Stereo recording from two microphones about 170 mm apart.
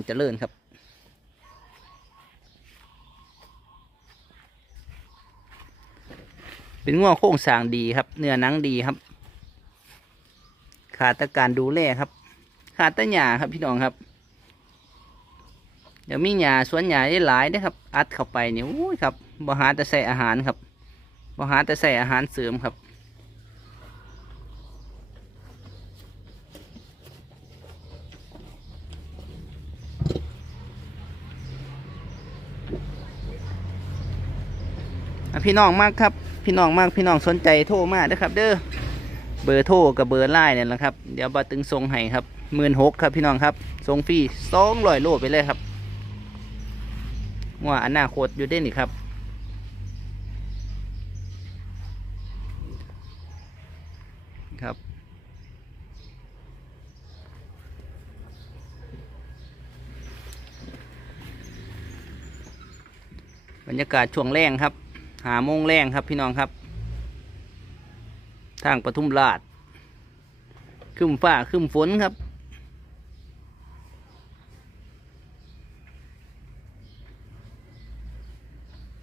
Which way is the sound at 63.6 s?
5° left (ahead or behind).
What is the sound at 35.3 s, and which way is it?
Speech, 10° left (ahead or behind).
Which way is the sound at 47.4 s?
10° left (ahead or behind).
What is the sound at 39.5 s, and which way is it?
Speech, 10° left (ahead or behind).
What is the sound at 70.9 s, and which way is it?
Speech, 5° left (ahead or behind).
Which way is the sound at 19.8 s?
10° left (ahead or behind).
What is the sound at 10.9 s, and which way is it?
Speech, 15° left (ahead or behind).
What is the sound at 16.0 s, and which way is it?
Speech, 5° left (ahead or behind).